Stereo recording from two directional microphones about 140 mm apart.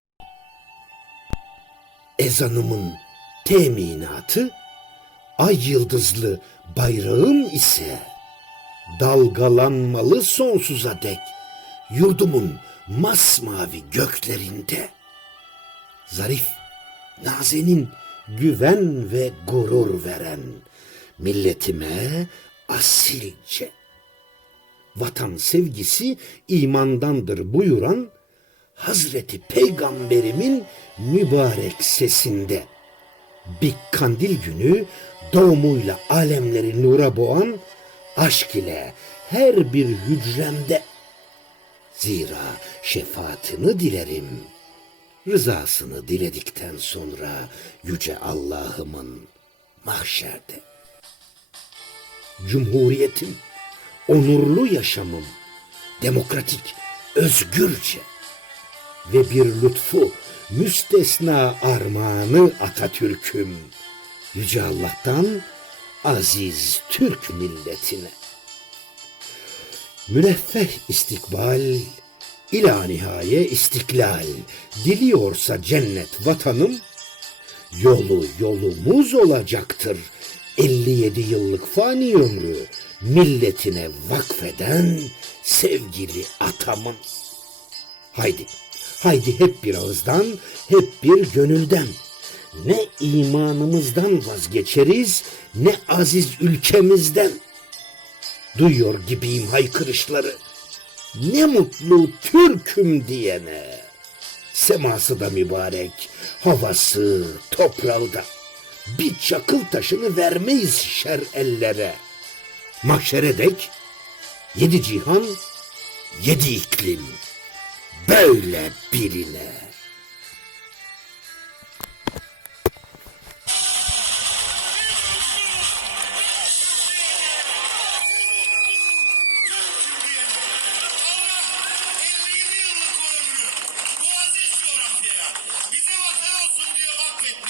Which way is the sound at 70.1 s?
55° right (ahead or behind).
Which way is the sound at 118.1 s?
90° right.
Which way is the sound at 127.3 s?
20° right (ahead or behind).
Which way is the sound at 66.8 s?
45° right (ahead or behind).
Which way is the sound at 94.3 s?
60° right (ahead or behind).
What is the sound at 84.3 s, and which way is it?
Speech, 55° right (ahead or behind).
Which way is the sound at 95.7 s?
80° right.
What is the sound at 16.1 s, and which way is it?
Speech, 80° right.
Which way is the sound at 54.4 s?
55° right (ahead or behind).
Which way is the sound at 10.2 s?
65° right (ahead or behind).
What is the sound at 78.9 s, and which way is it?
Speech, 55° right (ahead or behind).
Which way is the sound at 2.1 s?
80° right.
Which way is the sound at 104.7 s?
75° right (ahead or behind).